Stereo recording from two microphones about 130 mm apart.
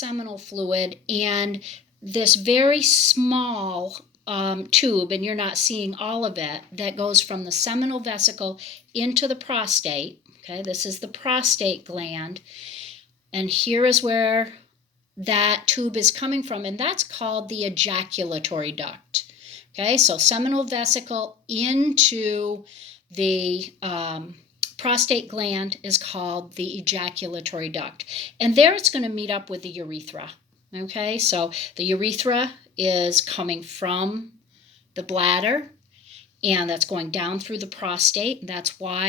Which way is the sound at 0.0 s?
60° right (ahead or behind).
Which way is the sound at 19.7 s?
60° right (ahead or behind).